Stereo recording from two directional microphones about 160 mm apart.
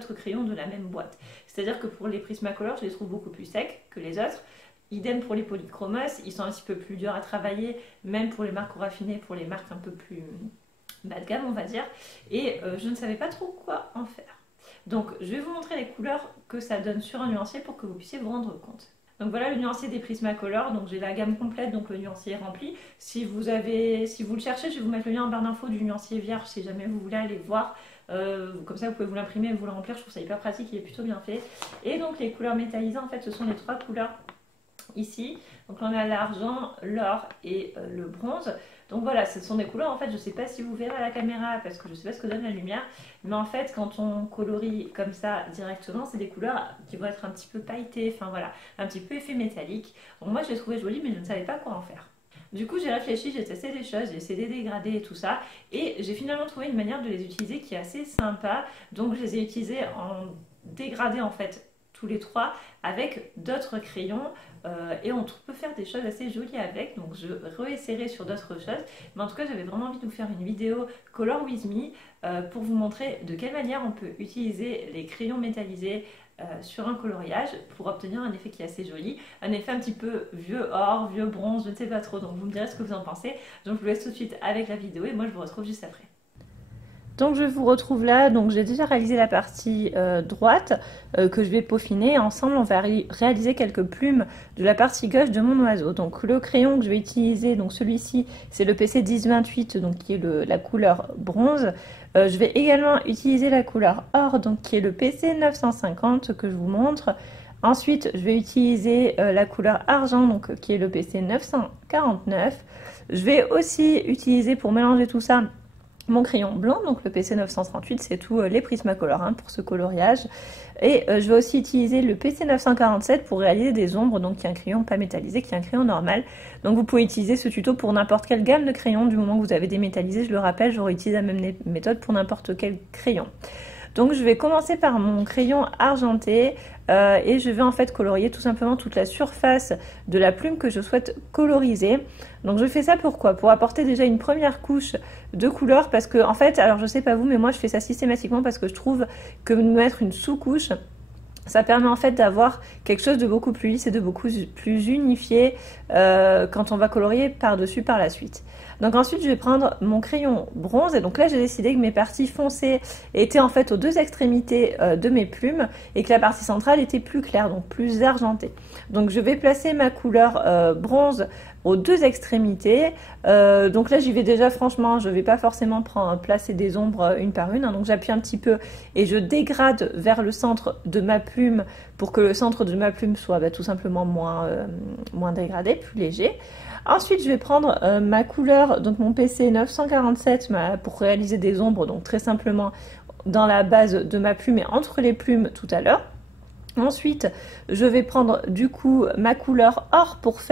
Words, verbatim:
autres crayons de la même boîte. C'est-à-dire que pour les Prismacolor, je les trouve beaucoup plus secs que les autres. Idem pour les Polychromos, ils sont un petit peu plus durs à travailler, même pour les marques raffinées, pour les marques un peu plus bas de gamme on va dire. Et euh, je ne savais pas trop quoi en faire. Donc je vais vous montrer les couleurs que ça donne sur un nuancier pour que vous puissiez vous rendre compte. Donc voilà le nuancier des Prismacolor, donc j'ai la gamme complète, donc le nuancier est rempli. Si vous, avez, si vous le cherchez, je vais vous mettre le lien en barre d'infos du nuancier vierge si jamais vous voulez aller voir. Euh, comme ça vous pouvez vous l'imprimer et vous le remplir, je trouve ça hyper pratique, il est plutôt bien fait. Et donc les couleurs métallisées, en fait ce sont les trois couleurs ici. Donc on a l'argent, l'or et euh, le bronze. Donc voilà, ce sont des couleurs, en fait, je ne sais pas si vous verrez à la caméra parce que je ne sais pas ce que donne la lumière, mais en fait, quand on colorie comme ça directement, c'est des couleurs qui vont être un petit peu pailletées, enfin voilà, un petit peu effet métallique. Donc moi, je les trouvais jolies, mais je ne savais pas quoi en faire. Du coup, j'ai réfléchi, j'ai testé des choses, j'ai essayé de dégrader et tout ça, et j'ai finalement trouvé une manière de les utiliser qui est assez sympa. Donc je les ai utilisés en dégradé, en fait, tous les trois avec d'autres crayons euh, et on peut faire des choses assez jolies avec, donc je réessayerai sur d'autres choses, mais en tout cas j'avais vraiment envie de vous faire une vidéo Color With Me euh, pour vous montrer de quelle manière on peut utiliser les crayons métallisés euh, sur un coloriage pour obtenir un effet qui est assez joli, un effet un petit peu vieux or, vieux bronze, je ne sais pas trop, donc vous me direz ce que vous en pensez. Donc je vous laisse tout de suite avec la vidéo et moi je vous retrouve juste après. Donc je vous retrouve là, donc j'ai déjà réalisé la partie euh, droite euh, que je vais peaufiner. Ensemble on va ré réaliser quelques plumes de la partie gauche de mon oiseau. Donc le crayon que je vais utiliser, donc celui-ci c'est le P C dix vingt-huit, donc qui est le, la couleur bronze. Euh, je vais également utiliser la couleur or, donc qui est le P C neuf cent cinquante que je vous montre. Ensuite je vais utiliser euh, la couleur argent, donc qui est le P C neuf cent quarante-neuf. Je vais aussi utiliser pour mélanger tout ça mon crayon blanc, donc le P C neuf cent trente-huit, c'est tout euh, les Prismacolor hein, pour ce coloriage. Et euh, je vais aussi utiliser le P C neuf cent quarante-sept pour réaliser des ombres, donc qui est un crayon pas métallisé, qui est un crayon normal. Donc vous pouvez utiliser ce tuto pour n'importe quelle gamme de crayons, du moment que vous avez des métallisés, je le rappelle, j'aurais utilisé la même méthode pour n'importe quel crayon. Donc je vais commencer par mon crayon argenté euh, et je vais en fait colorier tout simplement toute la surface de la plume que je souhaite coloriser. Donc je fais ça pourquoi? Pour apporter déjà une première couche de couleur, parce que en fait, alors je sais pas vous, mais moi je fais ça systématiquement parce que je trouve que de mettre une sous-couche, ça permet en fait d'avoir quelque chose de beaucoup plus lisse et de beaucoup plus unifié euh, quand on va colorier par-dessus par la suite. Donc ensuite je vais prendre mon crayon bronze et donc là j'ai décidé que mes parties foncées étaient en fait aux deux extrémités euh, de mes plumes et que la partie centrale était plus claire, donc plus argentée. Donc je vais placer ma couleur euh, bronze aux deux extrémités. Euh, donc là j'y vais déjà franchement, je ne vais pas forcément prendre, placer des ombres une par une, hein, donc j'appuie un petit peu et je dégrade vers le centre de ma plume pour que le centre de ma plume soit bah, tout simplement moins, euh, moins dégradé, plus léger. Ensuite je vais prendre euh, ma couleur, donc mon P C neuf cent quarante-sept ma, pour réaliser des ombres, donc très simplement dans la base de ma plume et entre les plumes tout à l'heure. Ensuite je vais prendre du coup ma couleur or pour faire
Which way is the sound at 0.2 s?
Centre (ahead or behind).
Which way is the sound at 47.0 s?
Centre (ahead or behind).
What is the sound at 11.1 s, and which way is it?
Speech, centre (ahead or behind).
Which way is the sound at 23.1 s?
Centre (ahead or behind).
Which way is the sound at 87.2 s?
20° right (ahead or behind).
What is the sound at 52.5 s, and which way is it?
Speech, centre (ahead or behind).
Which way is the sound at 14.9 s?
Centre (ahead or behind).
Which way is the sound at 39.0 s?
Centre (ahead or behind).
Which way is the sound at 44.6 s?
Centre (ahead or behind).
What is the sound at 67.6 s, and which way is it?
Speech, centre (ahead or behind).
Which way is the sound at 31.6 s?
5° right (ahead or behind).